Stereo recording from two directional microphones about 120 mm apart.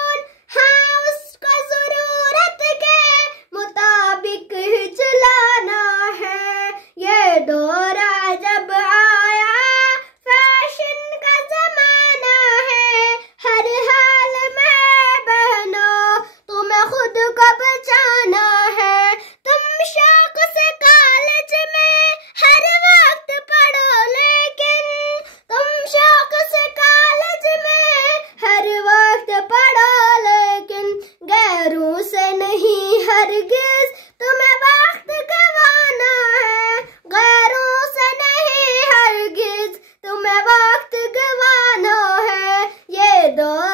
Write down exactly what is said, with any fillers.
हाँ उसका जरूरत के मुताबिक ही चलाना है। ये दौरा जब आया फैशन का जमाना है, हर हाल में बहनों तुम्हें खुद को बचाना है। तुम शौक से कॉलेज में हर वक्त पढ़ो, लेकिन तुम शौक से कॉलेज में हर वक्त पढ़ो, लेकिन गैरों से नहीं हरगिज तुम्हें वक्त गवाना है। गैरों से नहीं हरगिज तुम्हें वक्त गवाना है। ये दौर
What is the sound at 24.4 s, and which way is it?
Child singing, 75° left (ahead or behind).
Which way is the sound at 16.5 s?
35° left (ahead or behind).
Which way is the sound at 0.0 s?
25° left (ahead or behind).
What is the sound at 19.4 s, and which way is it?
Child singing, 80° left.